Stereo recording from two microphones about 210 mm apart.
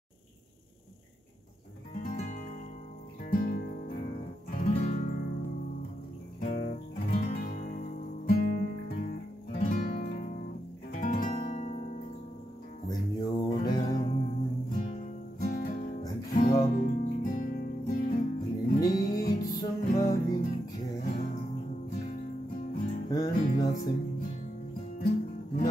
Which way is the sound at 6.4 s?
40° left (ahead or behind).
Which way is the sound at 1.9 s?
40° left (ahead or behind).